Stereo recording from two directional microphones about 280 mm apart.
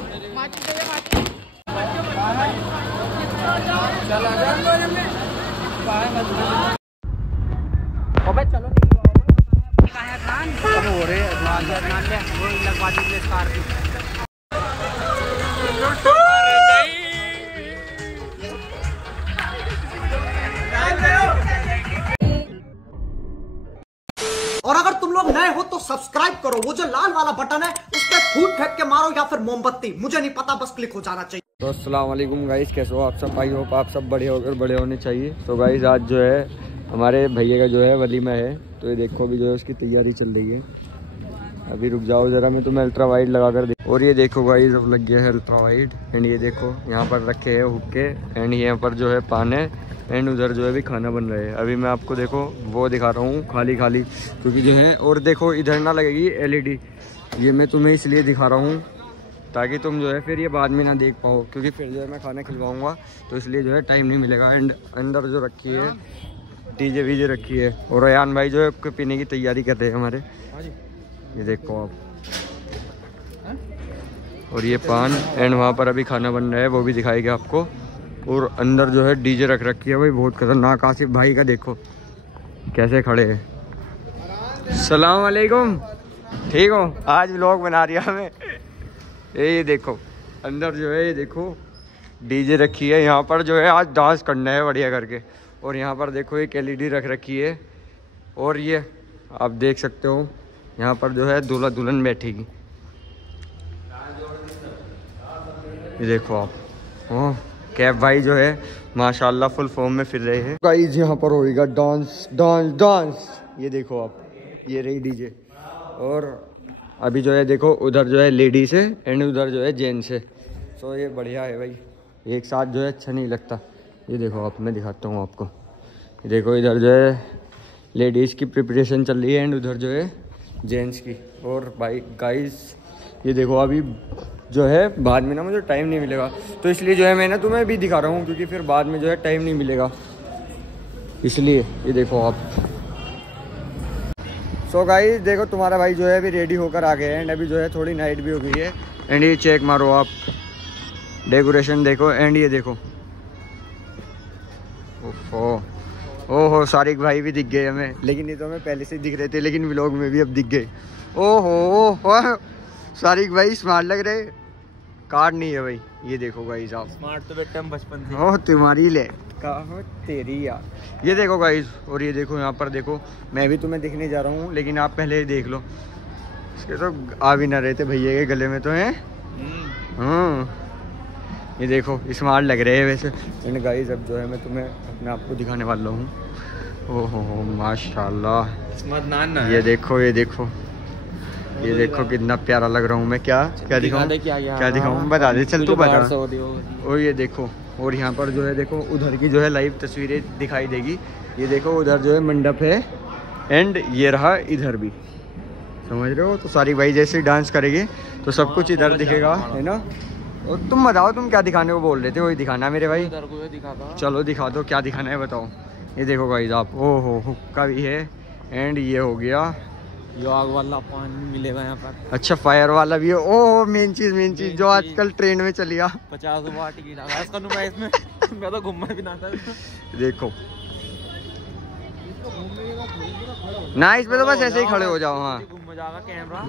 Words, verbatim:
अबे चलो हो रहे लगवा दीजिए स्कॉर्पियो। और अगर तुम लोग नए हो तो सब्सक्राइब करो, वो जो लाल वाला बटन है उस पर फूट फेंक के मारो या फिर मोमबत्ती, मुझे नहीं पता, बस क्लिक हो जाना चाहिए। तो अस्सलाम वालेकुम गाइस, कैसे हो आप सब भाई? होप आप सब बड़े होकर बड़े होने चाहिए। तो गाइस आज जो है हमारे भैया का जो है वलीमा है, तो ये देखो अभी जो है उसकी तैयारी चल रही है। अभी रुक जाओ जरा, मैं तुम्हें अल्ट्रा वाइड लगा कर दे। और ये देखो गाइस अब लग गया है अल्ट्रा वाइड, एंड ये देखो यहाँ पर रखे हैं हुक्के, एंड यहाँ पर जो है पान है, एंड उधर जो है भी खाना बन रहा है। अभी मैं आपको देखो वो दिखा रहा हूँ खाली खाली, क्योंकि जो है और देखो इधर ना लगेगी एलईडी, ये मैं तुम्हें इसलिए दिखा रहा हूँ ताकि तुम जो है फिर ये बाद में ना देख पाओ, क्योंकि फिर जो है मैं खाना खिलवाऊँगा तो इसलिए जो है टाइम नहीं मिलेगा। एंड अंदर जो रखी है डीजे वीजे रखी है, और रेहान भाई जो है पीने की तैयारी कर रहे हैं हमारे, ये देखो आप। और ये पान, एंड वहाँ पर अभी खाना बन रहा है वो भी दिखाएगा आपको। और अंदर जो है डीजे रख रखी है भाई, बहुत खतरनाक। आसिफ भाई का देखो कैसे खड़े हैं। सलाम वालेकुम, ठीक हो? आज व्लॉग बना रही है हमें। ये देखो अंदर जो है ये देखो डीजे रखी है, यहाँ पर जो है आज डांस करना है बढ़िया करके। और यहाँ पर देखो एक एलईडी रख रखी है, और ये आप देख सकते हो यहाँ पर जो है दूल्हा दुल्हन बैठेगी, ये देखो आप। हाँ कैब भाई जो है माशाल्लाह फुल फॉर्म में फिर रहे हैं। गाइस यहाँ पर होएगा डांस डांस डांस, ये देखो आप, ये रही डीजे। और अभी जो है देखो उधर जो है लेडीज है, एंड उधर जो है जेंट्स है। तो ये बढ़िया है भाई, एक साथ जो है अच्छा नहीं लगता। ये देखो आप, मैं दिखाता हूँ आपको, ये देखो इधर जो है लेडीज़ की प्रिपरेशन चल रही है, एंड उधर जो है जेंट्स की। और भाई गाइस ये देखो अभी जो है बाद में ना मुझे टाइम नहीं मिलेगा, तो इसलिए जो है मैं ना तुम्हें भी दिखा रहा हूँ, क्योंकि फिर बाद में जो है टाइम नहीं मिलेगा, इसलिए। ये देखो आप। सो गाइस देखो तुम्हारा भाई जो है अभी रेडी होकर आ गया है, एंड अभी जो है थोड़ी नाइट भी हो गई है। एंड ये चेक मारो आप, डेकोरेशन देखो, एंड ये देखो ओहो ओहो सारिक भाई भी दिख गए हमें, लेकिन ये तो हमें पहले से दिख रहे थे, लेकिन व्लॉग में भी अब दिख गए। ओहो सारिक भाई स्मार्ट लग रहे, कार्ड नहीं है भाई। ये देखो गाइस आप, स्मार्ट तो बेटा हम बचपन से। ओह तुम्हारी ले कहा तेरी यार। ये देखो गाइस, और ये देखो यहाँ पर देखो, मैं भी तुम्हें दिखने जा रहा हूँ, लेकिन आप पहले ही देख लो। इसके तो आ भी ना रहे थे भैया के गले में तो हैं। हाँ ये देखो स्मार्ट लग रहे हैं वैसे। एंड गाइस अब जो है मैं तुम्हें अपने आप को दिखाने वाला हूँ। ओहो हो माशाल्लाह, ये देखो ये देखो ये देखो कितना प्यारा लग रहा हूँ मैं। क्या क्या दिखाऊँ क्या दिखाऊँ बता दे, चल तू बता। और ये देखो, और यहाँ पर जो है देखो उधर की जो है लाइव तस्वीरें दिखाई देगी। ये देखो उधर जो है मंडप है, एंड ये रहा इधर भी, समझ रहे हो? तो सारी भाई जैसे डांस करेंगे तो सब कुछ इधर दिखेगा, है ना? और तुम बताओ तुम क्या दिखाने को बोल रहे थे, वही दिखाना मेरे भाई। चलो दिखा दो, क्या दिखाना है बताओ। ये देखो गाइस आप, ओ हो हुक्का भी है, एंड ये हो गया आग वाला पानी मिलेगा यहाँ पर। अच्छा फायर वाला भी है। ओह मेन चीज मेन चीज जो आजकल ट्रेंड में चली आ, पचास वाट की इसका इसमें मैं तो घूमने भी ना था। देखो ना, इसमें तो बस ऐसे ही खड़े हो जाओ। हाँ घूम जाएगा कैमरा,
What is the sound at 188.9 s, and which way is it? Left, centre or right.
Speech, right.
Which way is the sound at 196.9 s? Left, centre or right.
Centre.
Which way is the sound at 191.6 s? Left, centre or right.
Centre.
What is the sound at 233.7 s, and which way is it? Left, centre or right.
Speech, centre.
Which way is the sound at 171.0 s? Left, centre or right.
Centre.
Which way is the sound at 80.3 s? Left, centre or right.
Centre.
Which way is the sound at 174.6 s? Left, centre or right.
Centre.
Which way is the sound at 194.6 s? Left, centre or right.
Centre.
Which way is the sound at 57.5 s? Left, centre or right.
Left.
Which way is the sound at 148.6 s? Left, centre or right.
Centre.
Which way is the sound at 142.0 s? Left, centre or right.
Centre.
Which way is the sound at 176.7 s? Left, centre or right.
Centre.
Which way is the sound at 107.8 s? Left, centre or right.
Centre.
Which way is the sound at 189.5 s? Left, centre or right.
Centre.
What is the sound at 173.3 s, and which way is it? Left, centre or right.
Speech, centre.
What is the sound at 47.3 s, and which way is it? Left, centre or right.
Speech, centre.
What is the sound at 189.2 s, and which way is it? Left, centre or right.
Speech, right.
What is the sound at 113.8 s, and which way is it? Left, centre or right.
A man's voice, centre.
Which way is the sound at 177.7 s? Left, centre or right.
Centre.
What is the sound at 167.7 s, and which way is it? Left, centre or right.
Speech, centre.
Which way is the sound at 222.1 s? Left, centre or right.
Centre.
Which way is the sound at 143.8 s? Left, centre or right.
Centre.